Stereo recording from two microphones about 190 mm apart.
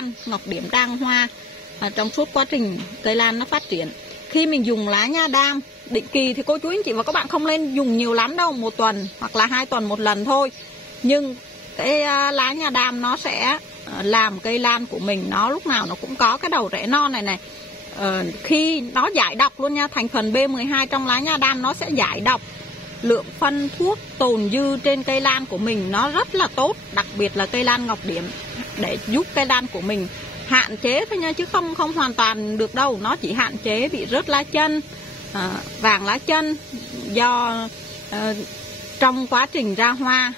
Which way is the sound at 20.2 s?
10° left (ahead or behind).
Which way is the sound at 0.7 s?
25° left (ahead or behind).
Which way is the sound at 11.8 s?
10° left (ahead or behind).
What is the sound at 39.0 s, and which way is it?
Speech, 10° left (ahead or behind).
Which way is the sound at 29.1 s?
10° left (ahead or behind).